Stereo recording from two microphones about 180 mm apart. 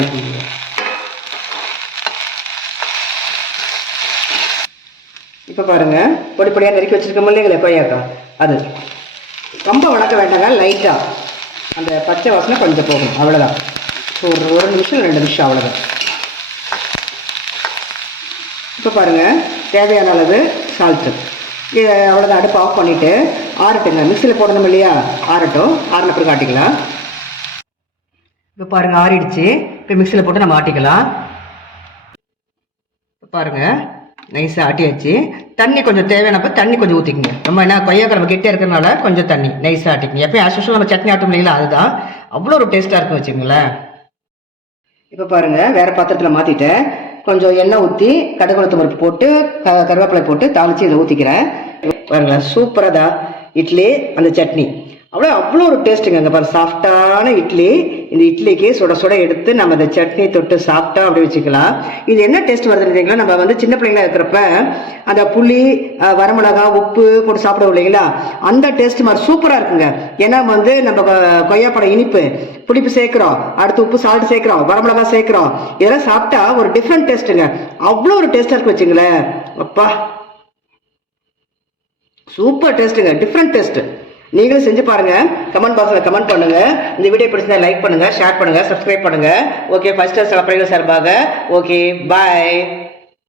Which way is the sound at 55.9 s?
50° left (ahead or behind).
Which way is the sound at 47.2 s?
45° left (ahead or behind).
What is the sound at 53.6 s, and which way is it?
Speech, 50° left (ahead or behind).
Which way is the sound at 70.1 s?
60° left (ahead or behind).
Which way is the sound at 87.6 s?
55° left (ahead or behind).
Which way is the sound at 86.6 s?
45° left (ahead or behind).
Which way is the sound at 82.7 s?
60° left (ahead or behind).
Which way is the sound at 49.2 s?
45° left (ahead or behind).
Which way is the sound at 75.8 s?
60° left (ahead or behind).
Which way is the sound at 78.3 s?
55° left (ahead or behind).